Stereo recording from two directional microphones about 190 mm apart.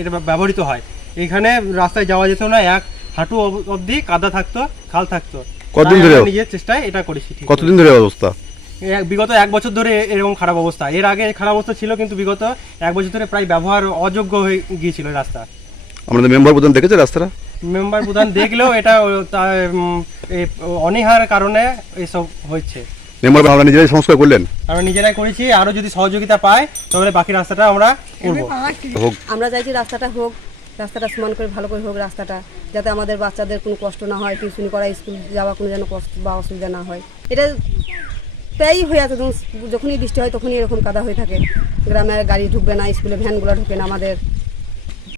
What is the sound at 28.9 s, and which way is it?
Speech, centre (ahead or behind).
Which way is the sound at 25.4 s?
40° right (ahead or behind).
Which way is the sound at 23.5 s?
10° right (ahead or behind).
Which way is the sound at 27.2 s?
20° right (ahead or behind).